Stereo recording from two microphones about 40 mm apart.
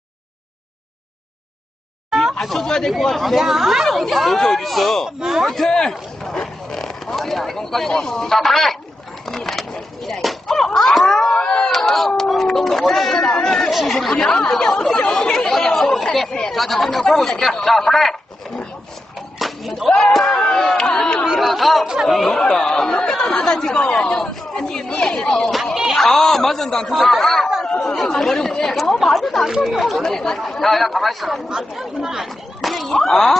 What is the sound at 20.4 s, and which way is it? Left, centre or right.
Music, centre.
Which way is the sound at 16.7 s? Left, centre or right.
Centre.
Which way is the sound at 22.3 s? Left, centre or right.
Centre.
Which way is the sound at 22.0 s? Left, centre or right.
Centre.